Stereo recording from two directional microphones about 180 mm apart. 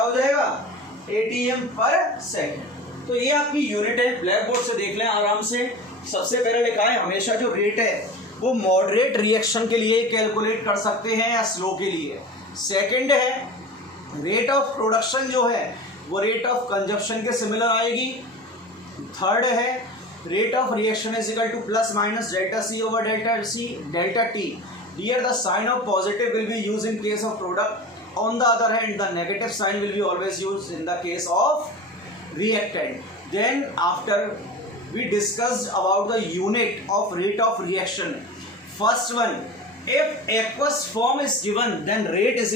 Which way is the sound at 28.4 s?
20° left (ahead or behind).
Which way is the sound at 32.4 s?
25° left (ahead or behind).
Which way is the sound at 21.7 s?
20° left (ahead or behind).